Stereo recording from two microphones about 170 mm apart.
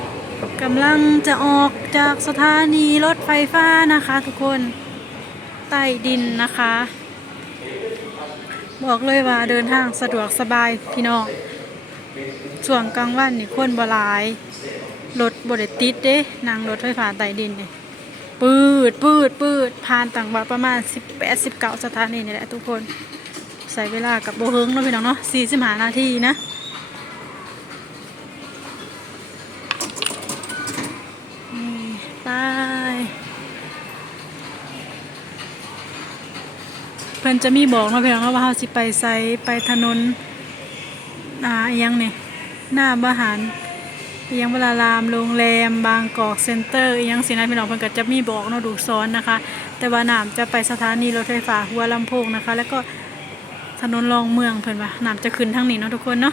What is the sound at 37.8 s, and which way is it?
Speech, 25° right (ahead or behind).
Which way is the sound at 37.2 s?
20° right (ahead or behind).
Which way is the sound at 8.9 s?
15° right (ahead or behind).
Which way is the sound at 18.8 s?
25° right (ahead or behind).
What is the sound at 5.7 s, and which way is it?
Female singing, 15° right (ahead or behind).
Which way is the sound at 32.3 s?
10° right (ahead or behind).